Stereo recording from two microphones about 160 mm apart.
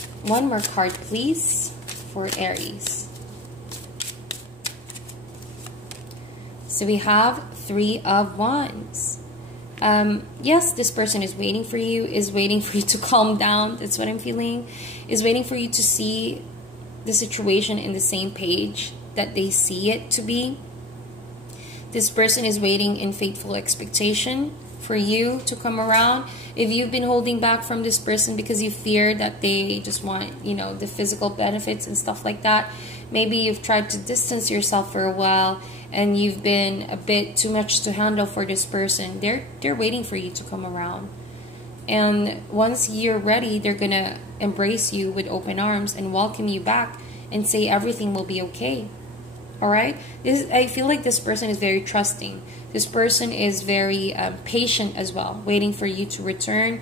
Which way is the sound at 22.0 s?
40° left (ahead or behind).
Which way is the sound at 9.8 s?
40° left (ahead or behind).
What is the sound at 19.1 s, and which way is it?
A woman's voice, 40° left (ahead or behind).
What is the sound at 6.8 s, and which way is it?
A woman's voice, 40° left (ahead or behind).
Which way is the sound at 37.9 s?
40° left (ahead or behind).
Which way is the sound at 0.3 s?
40° left (ahead or behind).